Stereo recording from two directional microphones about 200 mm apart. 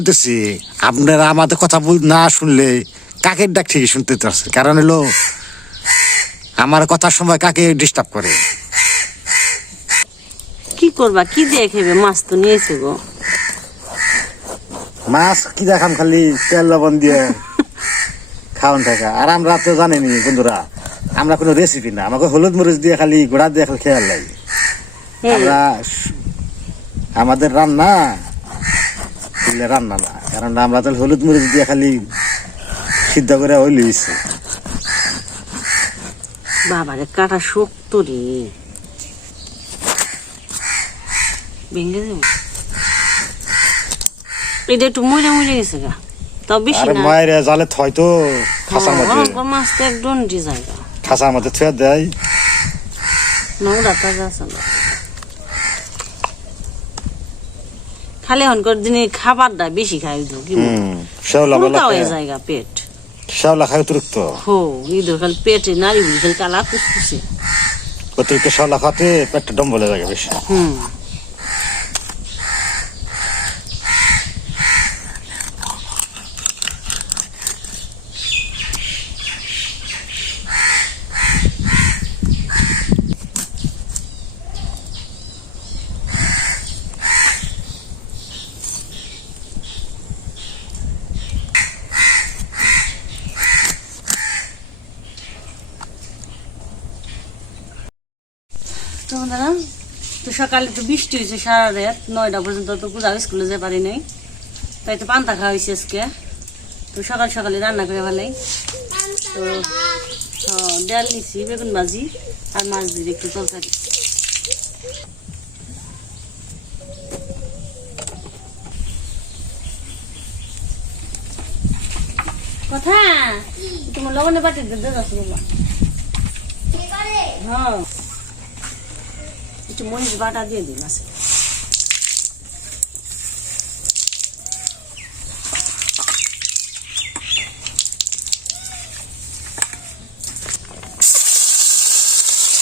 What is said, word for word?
বলতেছি আপনারা আমাদের কথা বল না শুনলে কাকের ডাক ঠিকই শুনতে পারছেন, কারণ হলো আমার কথার সময় কাকে ডিস্টার্ব করে। কি করবা, কি দিয়ে খেবে? মাছ তো নিয়েছে গো। মাছ কি দেখাম, খালি তেল লবণ দিয়ে খাওয়ান থাকা। আর আমরা তো জানিনি বন্ধুরা, আমরা কোনো রেসিপি না, আমাকে হলুদ মরিচ দিয়ে খালি গোড়া দিয়ে খালি খেয়াল লাগে। আমরা আমাদের রান্না রান্না না, কারণ আমরা তো হলুদ মরিচ দিয়ে খালি সিদ্ধ করে ওই লইছি। বাবারে কাটা শক্ত রে, ভেঙে যাবে। এটা একটু মরে মরে গেছে গা, তাও বেশি না। মায়ের জালে থয় তো খাসার মধ্যে, মাছ তো একদম ডিজাইন খাসার মধ্যে থুয়ে দেয় না, ওরা তাজা আছে না। খালি হনকর দিনে খাবারটা বেশি খাই তো কি শেওলা বলা হয়ে জায়গা পেট শেওলা খাই অতিরিক্ত। হো ইদর খালি পেটে নারী বুঝি খালি কালা কুসকুসে, অতিরিক্ত শেওলা খাতে পেটটা ডম্বলে জায়গা বেশি। হুম তো সকালে তো বৃষ্টি হয়েছে সারা রাত, নয়টা পর্যন্ত তো পূজা স্কুলে যেতে পারি নাই, তাই তো পান্তা খাওয়া হয়েছে আজকে। তো সকাল সকালে রান্না করে ভালাই, তো ডাল নিছি, বেগুন ভাজি আর মাছ দিয়ে একটু তরকারি। কথা তোমার লবণে বাটি দিতে যাচ্ছ বাবা? হ্যাঁ একটু মরিচ বাটা দিয়ে দিন আছে।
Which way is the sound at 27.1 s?
15° right (ahead or behind).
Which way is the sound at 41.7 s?
5° right (ahead or behind).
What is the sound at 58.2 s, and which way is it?
Speech, 5° right (ahead or behind).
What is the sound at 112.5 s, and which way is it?
Speech, 10° right (ahead or behind).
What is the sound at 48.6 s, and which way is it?
Speech, 5° right (ahead or behind).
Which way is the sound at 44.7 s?
5° right (ahead or behind).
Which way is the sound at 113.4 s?
30° left (ahead or behind).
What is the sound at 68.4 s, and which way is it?
Speech, centre (ahead or behind).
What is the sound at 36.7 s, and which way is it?
Speech, 10° right (ahead or behind).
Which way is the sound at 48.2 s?
25° right (ahead or behind).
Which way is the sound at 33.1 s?
15° right (ahead or behind).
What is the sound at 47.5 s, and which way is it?
Speech, 5° right (ahead or behind).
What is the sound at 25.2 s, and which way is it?
Speech, 10° right (ahead or behind).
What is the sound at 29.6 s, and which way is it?
Speech, 15° right (ahead or behind).